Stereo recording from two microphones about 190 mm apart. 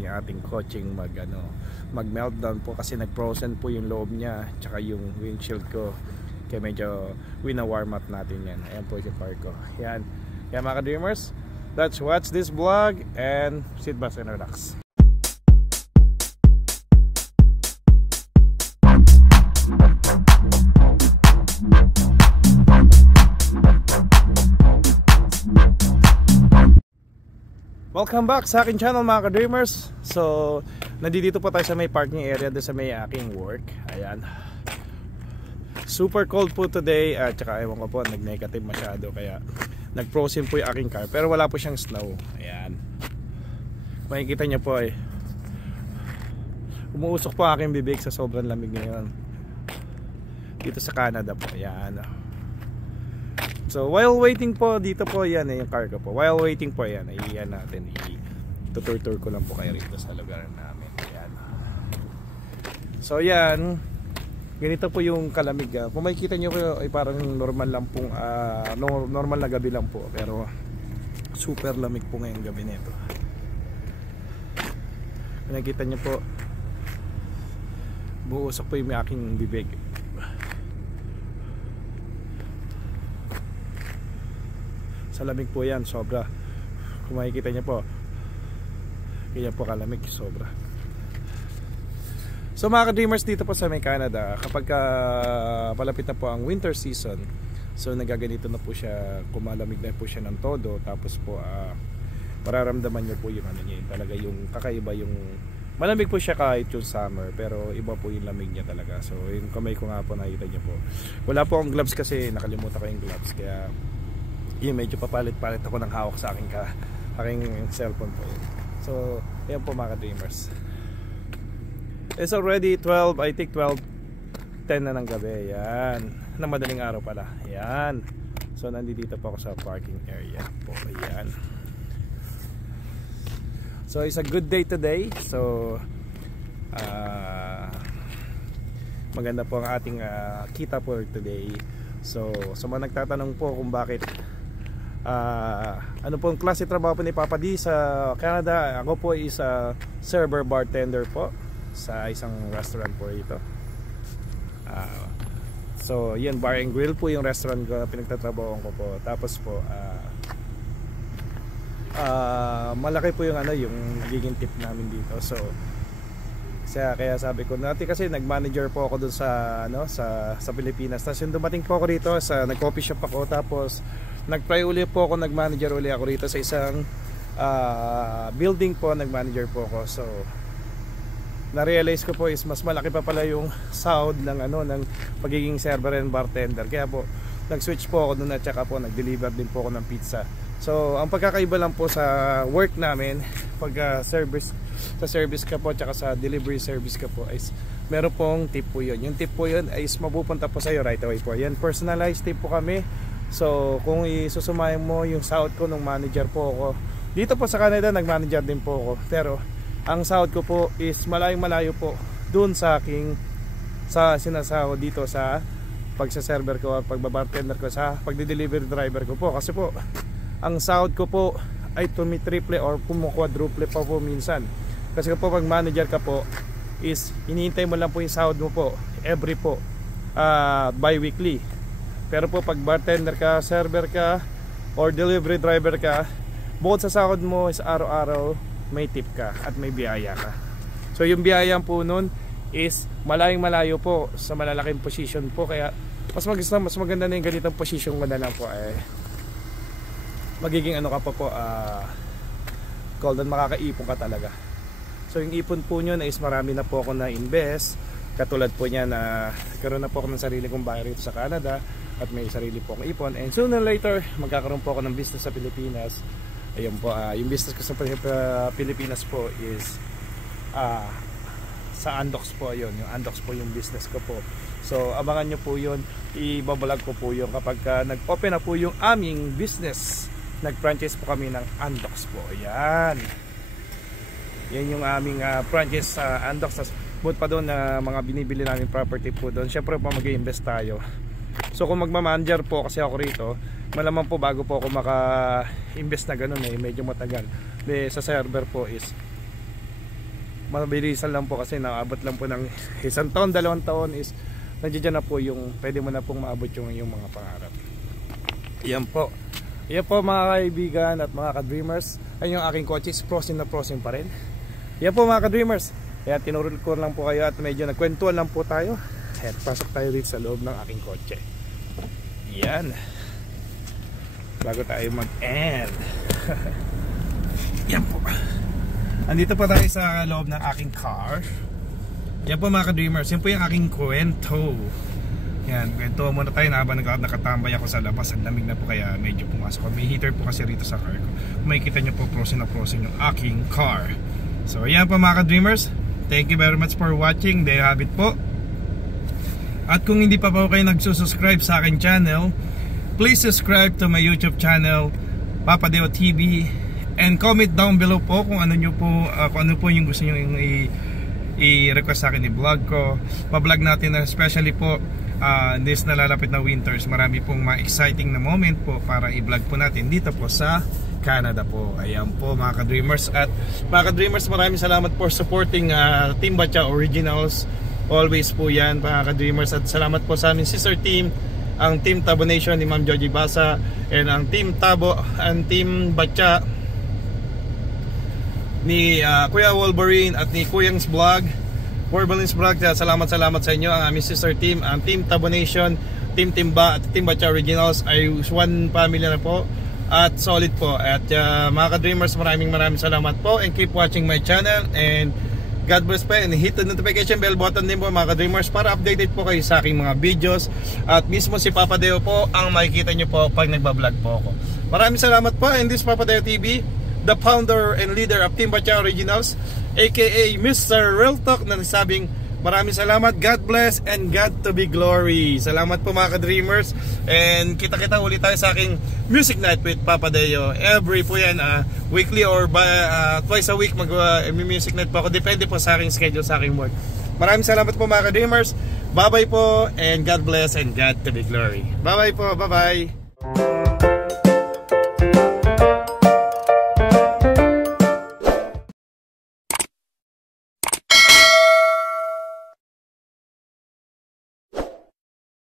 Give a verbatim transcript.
yung ating coaching mag ano, mag meltdown po kasi nag frozen po yung loob niya tsaka yung windshield ko, kaya medyo wina-warm up natin yan. Ayan po si park ko. Yan. Kaya mga ka-dreamers, let's watch this vlog and sit back and relax. Welcome back sa aking channel mga ka-dreamers. So, nandito po tayo sa may parking area doon sa may aking work. Ayan. Super cold po today at saka ewan ko po, nag-negative masyado kaya nag-frozen po yung aking car. Pero wala po siyang snow. Ayan. Makikita niyo po eh. Umuusok po aking bibig sa sobrang lamig ngayon. Dito sa Canada po. Ayan. So while waiting po dito po, yan eh, yung car ko po. While waiting po yan, iyan natin, i-tour-tour ko lang po kayo rito sa lugar namin. Ayan. So yan, ganito po yung kalamig. Kung makikita nyo po, ay parang normal lang pong, uh, normal na gabi lang po. Pero super lamig po ngayong gabi nito. Kung nakikita nyo po, buusok po yung aking bibig. Sa lamig po yan, sobra. Kung makikita niyo po, kaya po kalamig, sobra. So mga ka-dreamers, dito po sa may Canada, kapag ka palapit na po ang winter season, so nagaganito na po siya, kumalamig na po siya ng todo. Tapos po uh, mararamdaman niyo po yung ano niya, talaga yung kakaiba, yung malamig po siya kahit yung summer, pero iba po yung lamig niya talaga. So yung kamay ko nga po, nakita niyo po, wala po akong gloves kasi nakalimutan ko yung gloves, kaya yung medyo papalit-palit ako ng hawak sa aking, ka, aking cellphone po. So, ayan po mga ka-dreamers. It's already twelve, I think twelve ten na ng gabi. Ayan. Na madaling araw pala. Ayan. So, nandito po ako sa parking area po. Ayan. So, it's a good day today. So, uh, maganda po ang ating uh, kita po today. So, sa mga nagtatanong po kung bakit Uh, ano pong klase trabaho po ni Papa D sa Canada, ako po is a server bartender po sa isang restaurant po ito. uh, So yan, bar and grill po yung restaurant ko, pinagtatrabahoan ko po. Tapos po uh, uh, malaki po yung ano, yung nagiging tip namin dito. So kaya, kaya sabi ko natin, kasi nag-manager po ako dun sa ano, sa, sa Pilipinas. Tapos yung dumating po ako rito, sa nag-coffee shop ako, tapos nag-try uli po ako, nag-manager uli ako rito sa isang uh, building po, nag-manager po ako. So na-realize ko po is mas malaki pa pala yung sahod ng ano, ng pagiging server and bartender. Kaya po nag-switch po ako doon at saka po nag-deliver din po ako ng pizza. So ang pagkakaiba lang po sa work namin, pag uh, service sa service ka po at saka sa delivery service ka po, is meron pong tip po yun. Yung tip po yun is mapupunta po sa iyo right away po. Yan, personalized tip po kami. So kung isusumayin mo yung sahod ko nung manager po ako dito po sa Canada, nag-manager din po ako, pero ang sahod ko po is malayong malayo po dun sa aking sa sinasahod dito sa pagsa-server ko at pagbabartender ko, sa pagde-delivery driver ko po. Kasi po ang sahod ko po ay tumi-triple or pumu-quadruple pa po minsan. Kasi po pag manager ka po is hinihintay mo lang po yung sahod mo po every po uh, bi-weekly. Pero po pag bartender ka, server ka, or delivery driver ka, bukod sa sahod mo is araw-araw may tip ka at may biyaya ka. So yung biyaya po nun is malayong malayo po sa malalaking position po, kaya mas maganda, mas maganda na yung ganitong position mo na lang po eh, magiging ano ka pa po, uh, called on, makakaipon ka talaga. So yung ipon po nyo na is marami na po ako na invest, katulad po niya na karoon na po ako ng sarili kong bahay rito sa Canada at may sarili po akong ipon, and sooner or later magkakaroon po ako ng business sa Pilipinas. Ayun po, uh, yung business ko sa Pilipinas po is uh, sa Andox po, yun, yung Andox po yung business ko po. So abangan nyo po yun, ibabalag ko po yun kapag uh, nag-open na po yung aming business. Nag-franchise po kami ng Andox po, yan. Yan yung aming uh, franchise sa uh, Andox. Bukod pa doon na uh, mga binibili namin property po doon, syempre po mag-i-invest tayo. So kung magmamanager po kasi ako rito, malaman po bago po ako maka-invest na ganun eh, medyo matagal. De, sa server po is mabilisan lang po kasi naabot lang po ng isang taon, dalawang taon is nandiyan na po yung pwede mo na pong maabot yung, yung mga pangarap. Yan po. Yan po mga kaibigan at mga ka-dreamers. Ayun yung aking coaches, prosin na prosin pa rin. Yan po mga ka-dreamers. Kaya tinuro ko lang po kayo at medyo nagkwentuhan lang po tayo. Kaya pasok tayo dito sa loob ng aking kotse. Yan. Bago tayo mag-end. Yan po. Andito po tayo sa loob ng aking car. Yan po mga ka-dreamers. Yan po yung aking kwento. Yan, kwento muna tayo na habang nakatambay ako sa labas. Ang lamig na po kaya medyo pumasok. May heater po kasi rito sa car ko. Makikita nyo po prosin na prosin yung aking car. So yan po mga ka-dreamers. Thank you very much for watching. There you have it po. At kung hindi pa po kayo nagsusubscribe sa aking channel, please subscribe to my YouTube channel, Papa Deo T V, and comment down below po kung ano nyo po, uh, kung ano po yung gusto nyo i-request sa akin i-vlog ko. Pa-vlog natin, especially po uh, this nalalapit na winters, marami pong ma-exciting na moment po para i-vlog po natin dito po sa Canada po. Ayan po mga ka-dreamers. At mga ka-dreamers, maraming salamat for supporting uh, Team Batya Originals. Always po yan mga ka-dreamers. At salamat po sa aming sister team, ang Team Tabo Nation ni Ma'am Joji Basa, and ang Team Tabo and Team Batya ni uh, Kuya Wolverine at ni Kuyang's Vlog, Wolverine's Vlog. Salamat salamat sa inyo. Ang aming sister team, ang Team Tabo Nation, Team Timba at Team Batya Originals ay one family na po at solid po. At uh, mga ka-dreamers, maraming maraming salamat po, and keep watching my channel, and God bless po, and hit the notification bell button din po mga ka-dreamers para updated po kayo sa aking mga videos. At mismo si Papa Deo po ang makikita nyo po pag nagbablog po ako. Maraming salamat po, and this Papa Deo T V, the founder and leader of Team Batya Originals, aka Mister Real Talk, na nagsabing maraming salamat, God bless, and God to be glory. Salamat po mga ka-dreamers, and kita-kita ulit tayo sa aking Music Night with Papa Deo. Every po yan, uh, weekly or by, uh, twice a week mag-music uh, night po ako. Depende po sa aking schedule, sa aking work. Maraming salamat po mga ka-dreamers. Bye-bye po, and God bless, and God to be glory. Bye-bye po, bye-bye.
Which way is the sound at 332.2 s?
Centre (ahead or behind).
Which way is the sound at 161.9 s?
Centre (ahead or behind).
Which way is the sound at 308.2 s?
5° left (ahead or behind).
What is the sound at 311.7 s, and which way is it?
A man's voice, 15° left (ahead or behind).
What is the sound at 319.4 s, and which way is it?
Speech, 15° left (ahead or behind).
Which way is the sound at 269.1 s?
10° left (ahead or behind).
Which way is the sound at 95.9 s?
5° left (ahead or behind).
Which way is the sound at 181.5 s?
5° left (ahead or behind).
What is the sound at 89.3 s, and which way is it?
Speech, centre (ahead or behind).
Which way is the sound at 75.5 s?
5° left (ahead or behind).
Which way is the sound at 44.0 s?
5° right (ahead or behind).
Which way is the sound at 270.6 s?
10° left (ahead or behind).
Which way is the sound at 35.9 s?
Centre (ahead or behind).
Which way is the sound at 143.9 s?
Centre (ahead or behind).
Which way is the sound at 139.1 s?
Centre (ahead or behind).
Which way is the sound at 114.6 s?
10° left (ahead or behind).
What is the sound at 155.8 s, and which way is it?
Speech, 10° left (ahead or behind).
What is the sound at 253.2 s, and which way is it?
Speech, 5° left (ahead or behind).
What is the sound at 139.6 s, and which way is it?
Speech, 10° left (ahead or behind).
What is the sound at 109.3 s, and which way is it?
Speech, 10° right (ahead or behind).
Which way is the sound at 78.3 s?
Centre (ahead or behind).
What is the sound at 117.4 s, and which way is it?
Speech, 10° right (ahead or behind).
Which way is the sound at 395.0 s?
Centre (ahead or behind).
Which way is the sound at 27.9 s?
5° right (ahead or behind).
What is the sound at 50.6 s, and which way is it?
Speech, 5° left (ahead or behind).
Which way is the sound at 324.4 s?
10° left (ahead or behind).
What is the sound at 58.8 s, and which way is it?
Speech, 10° left (ahead or behind).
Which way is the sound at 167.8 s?
5° left (ahead or behind).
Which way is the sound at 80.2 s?
Centre (ahead or behind).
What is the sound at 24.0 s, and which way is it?
Music, centre (ahead or behind).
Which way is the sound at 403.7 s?
20° right (ahead or behind).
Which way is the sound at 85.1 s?
Centre (ahead or behind).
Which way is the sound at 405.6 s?
Centre (ahead or behind).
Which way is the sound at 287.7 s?
5° left (ahead or behind).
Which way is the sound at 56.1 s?
Centre (ahead or behind).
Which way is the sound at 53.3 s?
Centre (ahead or behind).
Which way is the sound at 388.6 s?
Centre (ahead or behind).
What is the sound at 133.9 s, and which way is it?
Speech, 15° left (ahead or behind).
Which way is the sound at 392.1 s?
Centre (ahead or behind).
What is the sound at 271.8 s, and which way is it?
Speech, centre (ahead or behind).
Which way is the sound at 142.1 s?
Centre (ahead or behind).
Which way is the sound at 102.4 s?
Centre (ahead or behind).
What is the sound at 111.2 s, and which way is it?
Speech, centre (ahead or behind).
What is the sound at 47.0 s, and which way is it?
Speech, 5° right (ahead or behind).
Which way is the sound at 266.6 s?
5° left (ahead or behind).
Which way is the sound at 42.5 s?
5° left (ahead or behind).